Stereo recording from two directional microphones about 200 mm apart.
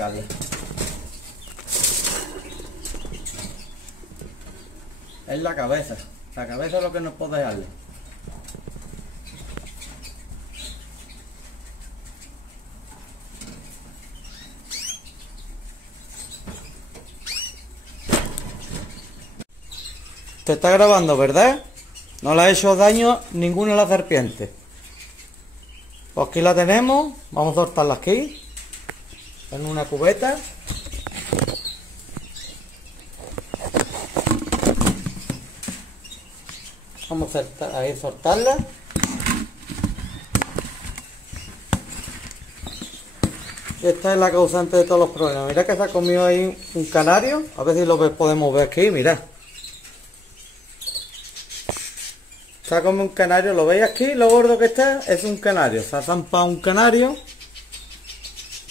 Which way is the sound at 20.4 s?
5° left (ahead or behind).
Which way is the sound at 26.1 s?
5° left (ahead or behind).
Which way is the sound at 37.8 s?
10° left (ahead or behind).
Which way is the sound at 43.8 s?
15° left (ahead or behind).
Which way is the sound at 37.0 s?
10° left (ahead or behind).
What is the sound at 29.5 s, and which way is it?
Speech, 15° left (ahead or behind).